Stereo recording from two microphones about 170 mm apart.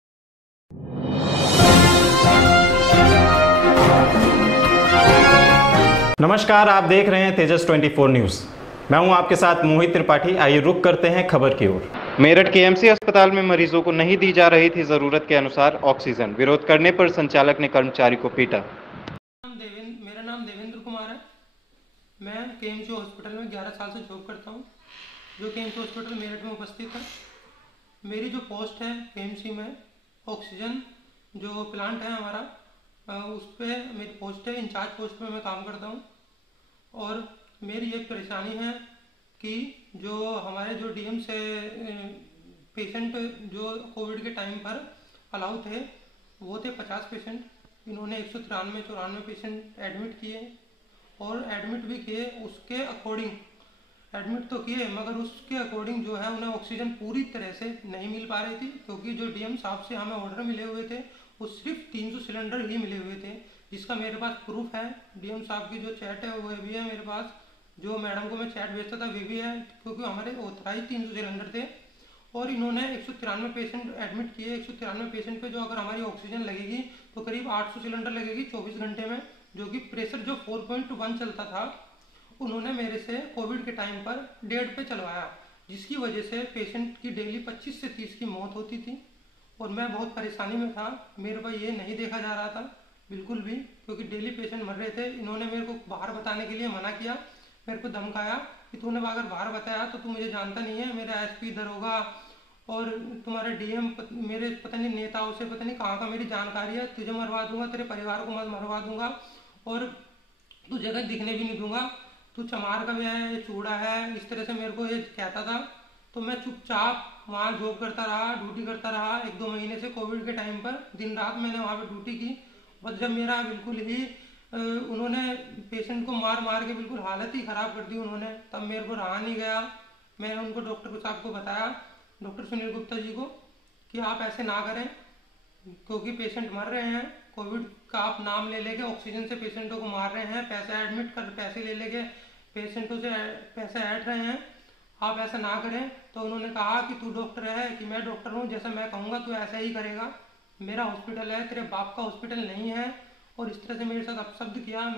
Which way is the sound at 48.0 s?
20° left (ahead or behind).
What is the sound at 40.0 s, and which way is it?
A man's voice, 20° left (ahead or behind).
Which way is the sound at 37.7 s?
20° left (ahead or behind).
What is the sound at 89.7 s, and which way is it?
A man's voice, 20° left (ahead or behind).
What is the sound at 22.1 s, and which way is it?
Speech, 15° left (ahead or behind).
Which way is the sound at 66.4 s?
20° left (ahead or behind).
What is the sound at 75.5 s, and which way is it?
Speech, 25° left (ahead or behind).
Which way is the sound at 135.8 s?
20° left (ahead or behind).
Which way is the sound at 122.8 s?
20° left (ahead or behind).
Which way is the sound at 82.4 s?
20° left (ahead or behind).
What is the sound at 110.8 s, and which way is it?
A man's voice, 20° left (ahead or behind).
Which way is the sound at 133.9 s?
20° left (ahead or behind).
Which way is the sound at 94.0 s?
20° left (ahead or behind).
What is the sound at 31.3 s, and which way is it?
A man's voice, 20° left (ahead or behind).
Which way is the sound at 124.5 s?
20° left (ahead or behind).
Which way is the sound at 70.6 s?
20° left (ahead or behind).